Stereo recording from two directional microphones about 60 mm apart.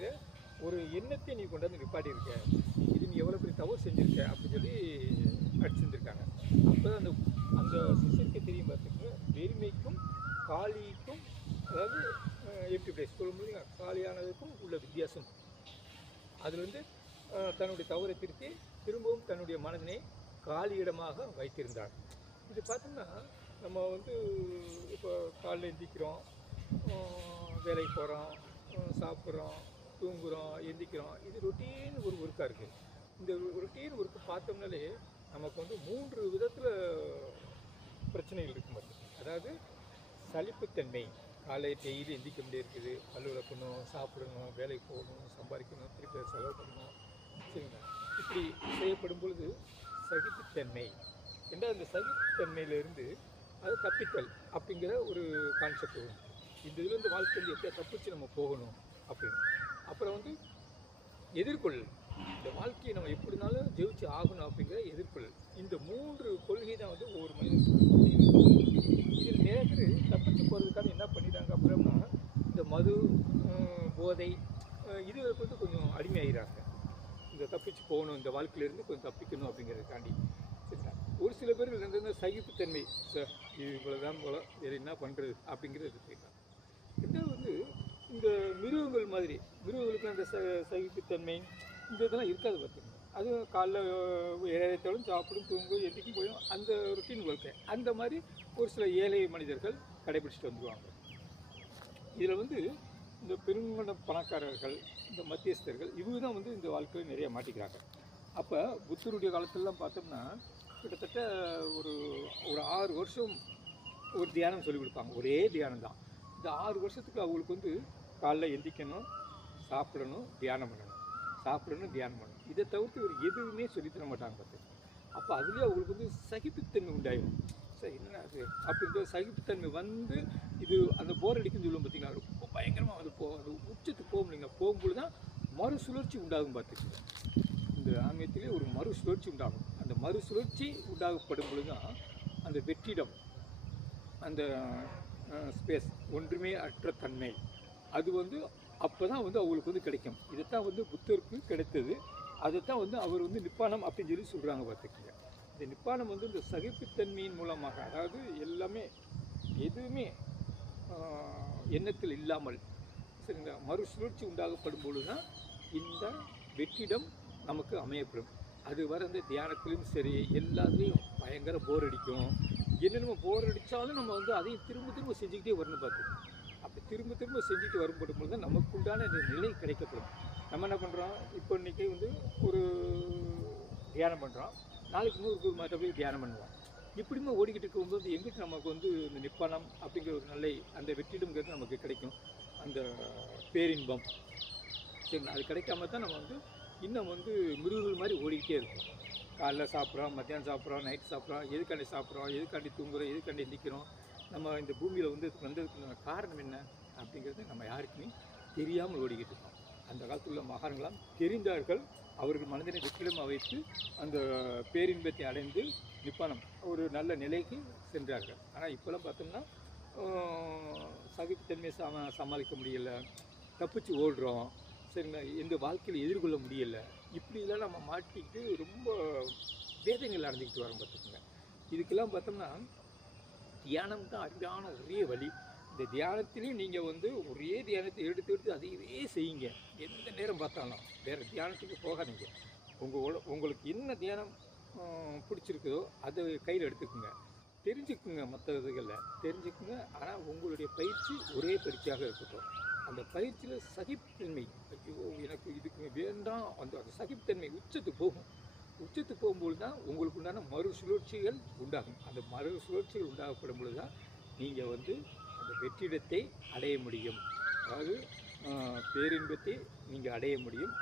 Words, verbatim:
ஒரு எண்ணத்தை நீ கொண்டு வந்து நிப்பாட்டியிருக்க, இது நீ எவ்வளோ பெரிய தவறு செஞ்சுருக்க அப்படின்னு சொல்லி அடிச்சிருந்துருக்காங்க. அப்போ அந்த அந்த சிஷ்யருக்கு தெரியும் பார்த்துக்கு வெறுமைக்கும் காலிக்கும், அதாவது எப்படி பிளேஸ் சொல்ல முடியும், காலியானதுக்கும் உள்ள வித்தியாசம். அதில் வந்து தன்னுடைய தவறை திருத்தி திரும்பவும் தன்னுடைய மனதினை காலியிடமாக வைத்திருந்தார். இது பார்த்தோம்னா நம்ம வந்து இப்போ காலையில் எந்திக்கிறோம், வேலைக்கு போகிறோம், சாப்பிட்றோம், தூங்குகிறோம், எந்திக்கிறோம், இது ரொட்டீன் ஒரு ஒர்க்காக இருக்குது. இந்த ரொட்டீன் ஒர்க்கு பார்த்தோம்னாலே நமக்கு வந்து மூன்று விதத்தில் பிரச்சனைகள் இருக்கும் மாதிரி. அதாவது சலிப்புத்தன்மை, காலை டெய்லி எந்திக்க முடியாது இருக்குது, பல் விளக்கணும், சாப்பிடணும், வேலைக்கு போகணும், சம்பாதிக்கணும், திருப்பி செலவு பண்ணணும், சரிங்களா? இப்படி செய்யப்படும் பொழுது சகிப்புத்தன்மை என்ற அந்த சகிப்புத்தன்மையிலேருந்து அது தப்பித்தல் அப்படிங்கிற ஒரு கான்செப்ட் வரும். இந்த இதில் வந்து வாழ்க்கையில் எப்படியா தப்பிச்சு நம்ம போகணும் அப்படின்னு. அப்புறம் வந்து எதிர்கொள்ளல், இந்த வாழ்க்கையை நம்ம எப்படினாலும் ஜெயிச்சு ஆகணும் அப்படிங்கிற எதிர்கொள்ளல். இந்த மூன்று கொள்கை தான் வந்து ஒவ்வொரு மனிதனுக்கும் இதில் நிறைய பேர் தப்பிச்சு போகிறதுக்காக என்ன பண்ணிட்டாங்க அப்படின்னா இந்த மது போதை இதுகளுக்கு வந்து கொஞ்சம் அடிமையாகிறாங்க. இந்த தப்பிச்சு போகணும், இந்த வாழ்க்கையிலேருந்து கொஞ்சம் தப்பிக்கணும் அப்படிங்கிறதுக்காண்டி. சரிங்களா? ஒரு சில பேர் இந்த சகிப்புத்தன்மை, சார் இது இவ்வளோ தான் போல, வேறு என்ன பண்ணுறது அப்படிங்கிறது போயிடலாம். ரெண்டாவது வந்து இந்த மிருகங்கள் மாதிரி, மிருகங்களுக்கு அந்த ச சகிப்புத்தன்மை இந்த இதெல்லாம் இருக்காது பார்த்துக்கணும். அதுவும் காலைல ஏழைத்தோடும் சாப்பிடும், தூங்கும், எதுக்கும் போயிடும், அந்த ரொட்டீன் வாழ்க்கை. அந்த மாதிரி ஒரு சில ஏழை மனிதர்கள் கடைபிடிச்சிட்டு வந்துடுவாங்க. இதில் வந்து இந்த பெருங்கொண்ட பணக்காரர்கள், இந்த மத்தியஸ்தர்கள், இவங்க தான் வந்து இந்த வாழ்க்கையில் நிறைய மாட்டிக்கிறாங்க. அப்போ புத்தருடைய காலத்திலலாம் பார்த்தோம்னா கிட்டத்தட்ட ஒரு ஒரு ஆறு வருஷம் ஒரு தியானம் சொல்லிக் கொடுப்பாங்க. ஒரே தியானம் தான். இந்த ஆறு வருஷத்துக்கு அவங்களுக்கு வந்து காலைல எந்திக்கணும், சாப்பிடணும், தியானம் பண்ணணும், சாப்பிடணும், தியானம் பண்ணணும். இதை தவிர்த்து ஒரு எதுவுமே சொல்லித்தர மாட்டாங்க பார்த்து. அப்போ அதுலேயே அவங்களுக்கு வந்து சகிப்புத்தன்மை உண்டாயிடும். சார் என்னென்ன அது அப்படின்ற சகிப்புத்தன்மை வந்து இது அந்த போர் அடிக்குன்னு சொல்லுவோம் பார்த்தீங்கன்னா, ரொம்ப பயங்கரமாக அது போ அது உச்சத்துக்கு போக முடியுங்க. போகும்போது தான் மறுசுழற்சி உண்டாகும் பார்த்துக்கோங்க. இந்த ஆன்மீகத்திலே ஒரு மறுசுழற்சி உண்டாகும். அந்த மறுசுழற்சி உண்டாகப்படும் பொழுது தான் அந்த வெற்றிடம், அந்த ஸ்பேஸ், ஒன்றுமே அற்ற தன்மை, அது வந்து அப்போ தான் வந்து அவங்களுக்கு வந்து கிடைக்கும். இதைத்தான் வந்து புத்தருக்கு கிடைத்தது. அதைத்தான் வந்து அவர் வந்து நிப்பானம் அப்படின்னு சொல்லி சொல்கிறாங்க பார்த்துக்கோங்க. இந்த நிப்பானம் வந்து இந்த சகிப்புத்தன்மையின் மூலமாக, அதாவது எல்லாமே எதுவுமே எண்ணத்தில் இல்லாமல், சரிங்களா, மறுசுழற்சி உண்டாகப்படும் பொழுது தான் இந்த வெற்றிடம் நமக்கு அமையப்படும். அது வர இந்த தியானத்திலும் சரி, எல்லாத்துலேயும் பயங்கர போர் அடிக்கும். என்னென்ன போர் அடித்தாலும் நம்ம வந்து அதையும் திரும்ப திரும்ப செஞ்சுக்கிட்டே வரணும் பார்த்துக்கோங்க. அப்படி திரும்ப திரும்ப செஞ்சுட்டு வரும்போது தான் நமக்கு உண்டான இந்த நிலை கிடைக்கப்படும். நம்ம என்ன பண்ணுறோம், இப்போ இன்றைக்கி வந்து ஒரு தியானம் பண்ணுறோம், நாளைக்கு நூறு குரு மாற்ற போய் தியானம் பண்ணுவோம். இப்படிமா ஓடிக்கிட்டு இருக்கும்போது எங்கிட்ட நமக்கு வந்து இந்த நிப்பானம் அப்படிங்கிற ஒரு நல்ல அந்த வெற்றிடம்ங்கிறது நமக்கு கிடைக்கும், அந்த பேரின்பம். சரி, அது கிடைக்காம தான் நம்ம வந்து இன்னும் வந்து மிருகங்கள் மாதிரி ஓடிக்கிட்டே இருக்கும். காலைல சாப்பிட்றோம், மத்தியானம் சாப்பிட்றோம், நைட்டு சாப்பிட்றோம், எதுக்காண்டி சாப்பிட்றோம், எதுக்காண்டி தூங்குறோம், எதுக்காண்டி எந்திக்கிறோம், நம்ம இந்த பூமியில் வந்து வந்ததுக்கு காரணம் என்ன அப்படிங்கிறது நம்ம யாருக்குமே தெரியாமல் ஓடிக்கிட்டு இருக்கோம். அந்த காலத்தில் உள்ள மகான்களாம் தெரிந்தார்கள். அவர்கள் மனதினை வெற்றிடமாக வைத்து அந்த பேரின்பத்தை அடைந்து நிப்பானம் ஒரு நல்ல நிலைக்கு சென்றார்கள். ஆனால் இப்போலாம் பார்த்தோம்னா சகிப்புத்தன்மையை சம சமாளிக்க முடியலை, தப்பிச்சு ஓடுறோம், சரிங்களா, எந்த வாழ்க்கையில் எதிர்கொள்ள முடியலை. இப்படிலாம் நம்ம மாட்டிக்கிட்டு ரொம்ப வேதனைகள் அடைஞ்சிக்கிட்டு வரோம் பார்த்துக்கோங்க. இதுக்கெல்லாம் பார்த்தோம்னா தியானம் தான் அருமையான ஒரே வழி. இந்த தியானத்திலையும் நீங்கள் வந்து ஒரே தியானத்தை எடுத்து எடுத்து அதையவே செய்யுங்க. எந்த நேரம் பார்த்தாலும் வேறு தியானத்துக்கு போகாதீங்க. உங்கள் உங்களுக்கு என்ன தியானம் பிடிச்சிருக்குதோ அதை கையில் எடுத்துக்குங்க, தெரிஞ்சுக்குங்க, மற்ற இதுகளில் தெரிஞ்சுக்குங்க. ஆனால் உங்களுடைய பயிற்சி ஒரே பயிற்சியாக இருக்கட்டும். அந்த பயிற்சியில் சகிப்புத்தன்மை, ஐயோ எனக்கு இதுக்கு வேண்டாம், அந்த அந்த சகிப்புத்தன்மை உச்சத்துக்கு போகும். உச்சத்துக்கு போகும்போது தான் உங்களுக்கு உண்டான மறுசுழற்சிகள் உண்டாகும். அந்த மறுசுழற்சிகள் உண்டாகப்படும் பொழுது தான் நீங்கள் வந்து அந்த வெற்றிடத்தை அடைய முடியும். அதாவது பேரின்பத்தை நீங்கள் அடைய முடியும்.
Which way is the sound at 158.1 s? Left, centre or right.
Centre.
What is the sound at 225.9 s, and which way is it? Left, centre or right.
Speech, centre.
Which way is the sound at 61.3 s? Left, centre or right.
Centre.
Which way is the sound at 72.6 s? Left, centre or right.
Centre.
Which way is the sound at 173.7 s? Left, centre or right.
Centre.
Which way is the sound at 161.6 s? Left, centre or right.
Centre.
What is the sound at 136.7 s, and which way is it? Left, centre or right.
Speech, right.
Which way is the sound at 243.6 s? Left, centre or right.
Centre.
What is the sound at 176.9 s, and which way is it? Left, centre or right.
Speech, centre.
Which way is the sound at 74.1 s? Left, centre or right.
Centre.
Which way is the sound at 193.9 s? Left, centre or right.
Left.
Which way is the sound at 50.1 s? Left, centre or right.
Centre.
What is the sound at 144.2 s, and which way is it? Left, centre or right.
Speech, centre.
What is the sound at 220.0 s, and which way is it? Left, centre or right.
Speech, centre.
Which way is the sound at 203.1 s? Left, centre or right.
Centre.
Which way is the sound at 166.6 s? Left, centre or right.
Centre.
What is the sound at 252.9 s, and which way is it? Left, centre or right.
Speech, centre.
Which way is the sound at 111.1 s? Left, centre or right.
Centre.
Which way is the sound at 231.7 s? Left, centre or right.
Centre.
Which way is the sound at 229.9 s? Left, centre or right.
Centre.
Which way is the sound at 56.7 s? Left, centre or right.
Centre.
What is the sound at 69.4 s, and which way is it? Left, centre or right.
Bird, centre.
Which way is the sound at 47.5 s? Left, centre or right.
Centre.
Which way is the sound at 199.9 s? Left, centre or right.
Centre.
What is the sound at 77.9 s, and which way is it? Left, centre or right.
Speech, centre.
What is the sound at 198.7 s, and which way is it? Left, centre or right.
Speech, left.